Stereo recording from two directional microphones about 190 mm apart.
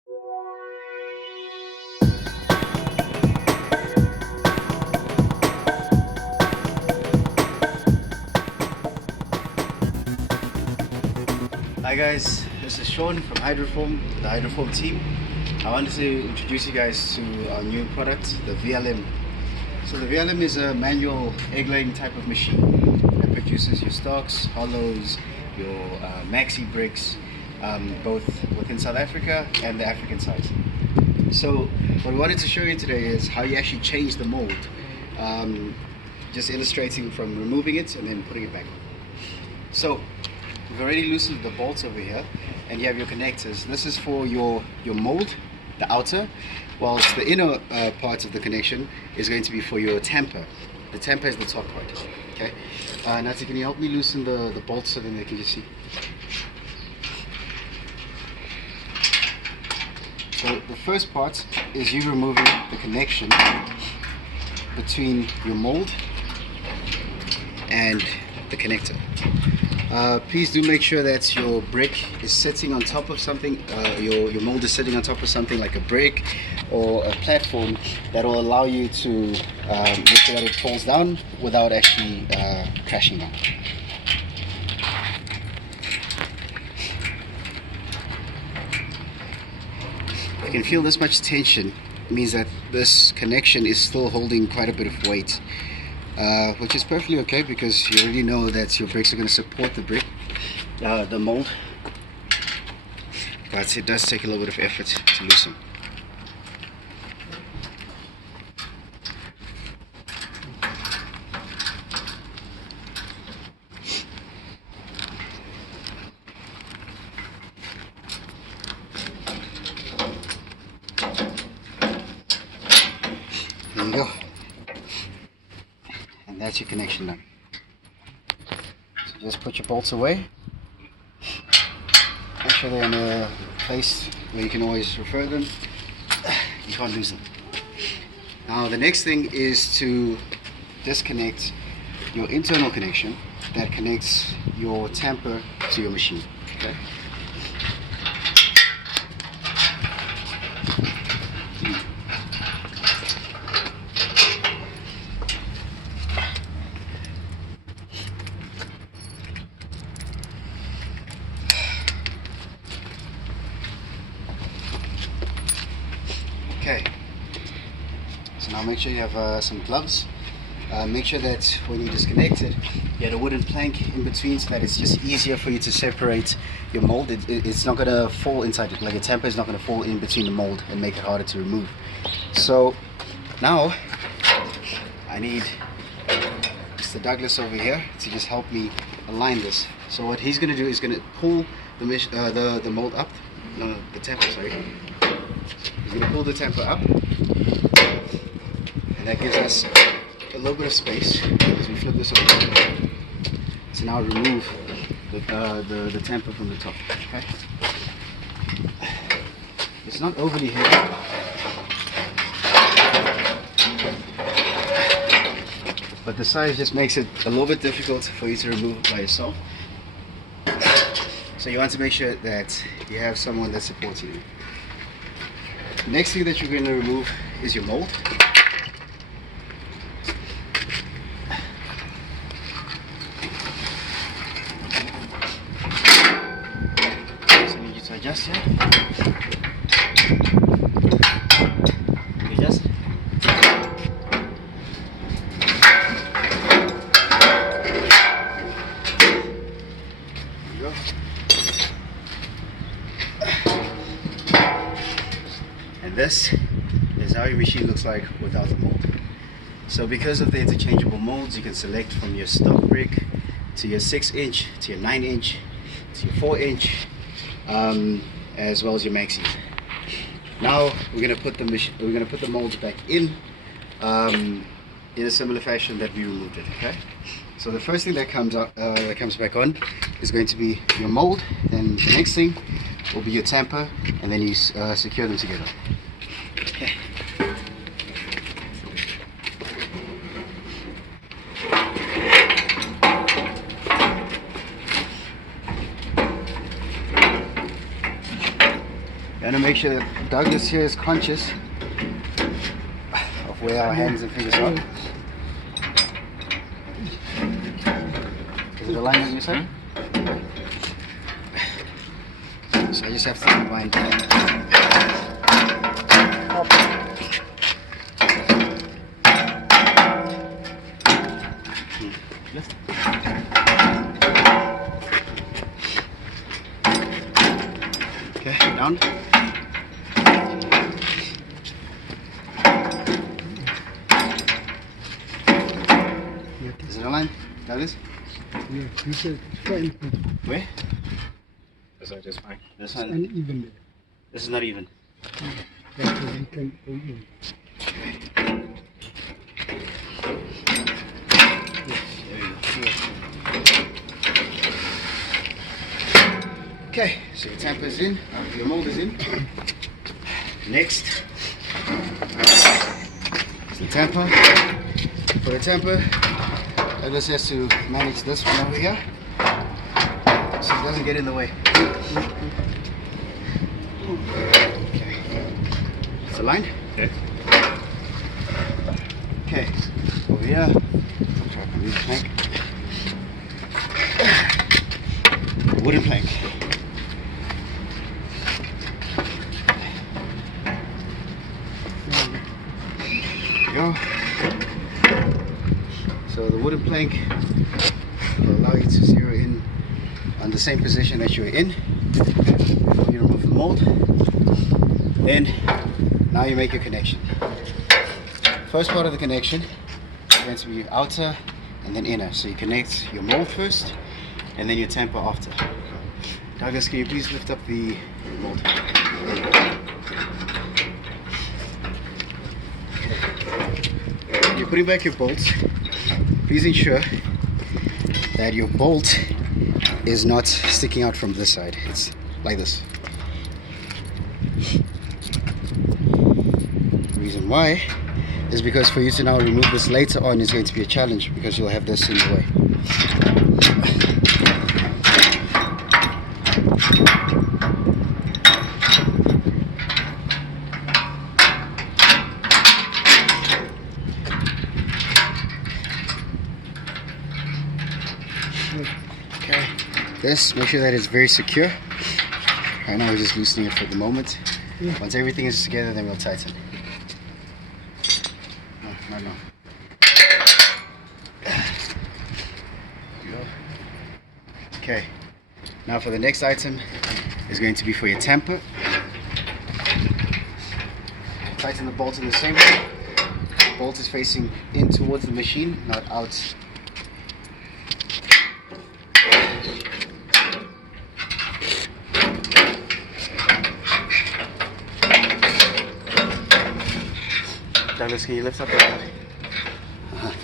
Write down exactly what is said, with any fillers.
Hi guys, this is Sean from Hydrofoam, the Hydrofoam team. I wanted to introduce you guys to our new product, the V L M. So the V L M is a manual egg laying type of machine that produces your stocks, hollows, your uh, maxi bricks, um, both within South Africa and the African side. So what we wanted to show you today is how you actually change the mold, um, just illustrating from removing it and then putting it back. So we've already loosened the bolts over here, and you have your connectors. This is for your your mold, the outer, whilst the inner uh, part of the connection is going to be for your tamper. The tamper is the top part. Okay. Uh, Nati, can you help me loosen the the bolts so then they can just see? So the first part is you removing the connection between your mold and the connector. Uh, please do make sure that your brick is sitting on top of something, uh, your, your mold is sitting on top of something like a brick or a platform that will allow you to uh, make sure that it falls down without actually uh, crashing down. You can feel this much tension. It means that this connection is still holding quite a bit of weight. Uh, which is perfectly okay because you already know that your bricks are going to support the brick, uh, the mold, but it does take a little bit of effort to loosen. There you go. That's your connection done. So just put your bolts away. Make sure they're in a place where you can always refer them. You can't lose them. Now the next thing is to disconnect your internal connection that connects your tamper to your machine. Okay? Okay, so now make sure you have uh, some gloves. Uh, make sure that when you disconnect it, you have a wooden plank in between so that it's just easier for you to separate your mold. It, it, it's not going to fall inside it, like a tamper is not going to fall in between the mold and make it harder to remove. So now I need Mister Douglas over here to just help me align this. So what he's going to do is going to pull the, uh, the, the mold up, no, the tamper, sorry. He's going to pull the tamper up, and that gives us a little bit of space as we flip this over to now remove the, uh, the, the tamper from the top. Okay? It's not overly heavy. But the size just makes it a little bit difficult for you to remove by yourself. So you want to make sure that you have someone that supports you. The next thing that you're going to remove is your mold. So I need you to adjust here. Adjust. There you go. And this is how your machine looks like without the mold. So because of the interchangeable molds, you can select from your stock brick to your six inch, to your nine inch, to your four inch, um, as well as your maxis. Now we're going to put the we're going to put the molds back in um, in a similar fashion that we removed it. Okay. So the first thing that comes out, uh, that comes back on, is going to be your mold, and the next thing will be your tamper, and then you uh, secure them together. Okay. You want to make sure that Douglas here is conscious of where our hands and fingers are. Is it aligned on your side? Okay. So I just have to combine. Yes. Okay, down. Is it aligned? That is? Yeah, you said fine. Where? That's not just fine. That's not uneven. This is not even. Yeah, that's you can go in. Okay, so your tamper is in, uh, your mold is in. Next is the tamper. For the tamper, Douglas has to manage this one over here so it doesn't get in the way. Okay. It's aligned? Okay. Okay, over here. Plank. Wooden plank. There we go. So the wooden plank will allow you to zero in on the same position that you're in before you remove the mold. Then now you make your connection. First part of the connection is going to be outer and then inner. So you connect your mold first and then your tamper after. Douglas, can you please lift up the mold? You're putting back your bolts. Please ensure that your bolt is not sticking out from this side. It's like this. The reason why is because for you to now remove this later on is going to be a challenge because you'll have this in the way. Okay, this, make sure that it's very secure. Right now we're just loosening it for the moment. Yeah. Once everything is together, then we'll tighten. No, no, no. Okay, now for the next item is going to be for your tamper. Tighten the bolt in the same way. The bolt is facing in towards the machine, not out. Douglas, can you lift up that? Uh-huh.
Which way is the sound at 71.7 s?
35° left (ahead or behind).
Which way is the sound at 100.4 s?
40° left (ahead or behind).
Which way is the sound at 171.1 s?
30° left (ahead or behind).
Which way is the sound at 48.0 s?
55° left (ahead or behind).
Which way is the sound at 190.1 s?
60° left (ahead or behind).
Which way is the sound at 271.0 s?
55° left (ahead or behind).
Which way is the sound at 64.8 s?
50° left (ahead or behind).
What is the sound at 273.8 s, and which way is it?
Speech, 45° left (ahead or behind).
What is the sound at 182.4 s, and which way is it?
Speech, 20° left (ahead or behind).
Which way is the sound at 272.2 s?
30° left (ahead or behind).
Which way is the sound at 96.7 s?
55° left (ahead or behind).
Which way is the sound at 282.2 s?
35° left (ahead or behind).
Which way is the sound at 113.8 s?
55° left (ahead or behind).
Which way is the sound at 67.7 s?
60° left (ahead or behind).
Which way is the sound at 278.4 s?
40° left (ahead or behind).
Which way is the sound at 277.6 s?
50° left (ahead or behind).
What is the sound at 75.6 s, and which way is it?
Speech, 55° left (ahead or behind).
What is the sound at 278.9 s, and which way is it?
Speech, 55° left (ahead or behind).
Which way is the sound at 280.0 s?
45° left (ahead or behind).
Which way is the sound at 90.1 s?
50° left (ahead or behind).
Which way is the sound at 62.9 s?
45° left (ahead or behind).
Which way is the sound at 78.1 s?
30° left (ahead or behind).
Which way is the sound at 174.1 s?
50° left (ahead or behind).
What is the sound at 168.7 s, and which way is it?
Speech, 25° left (ahead or behind).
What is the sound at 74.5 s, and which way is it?
Speech, 70° left (ahead or behind).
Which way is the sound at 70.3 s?
55° left (ahead or behind).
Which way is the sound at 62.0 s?
25° left (ahead or behind).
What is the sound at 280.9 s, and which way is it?
Speech, 25° left (ahead or behind).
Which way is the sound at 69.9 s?
35° left (ahead or behind).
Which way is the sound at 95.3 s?
55° left (ahead or behind).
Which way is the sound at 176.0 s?
35° left (ahead or behind).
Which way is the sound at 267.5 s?
45° left (ahead or behind).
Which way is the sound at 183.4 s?
35° left (ahead or behind).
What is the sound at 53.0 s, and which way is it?
Speech, 55° left (ahead or behind).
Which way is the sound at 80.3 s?
50° left (ahead or behind).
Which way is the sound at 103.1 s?
65° left (ahead or behind).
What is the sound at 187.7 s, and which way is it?
Speech, 55° left (ahead or behind).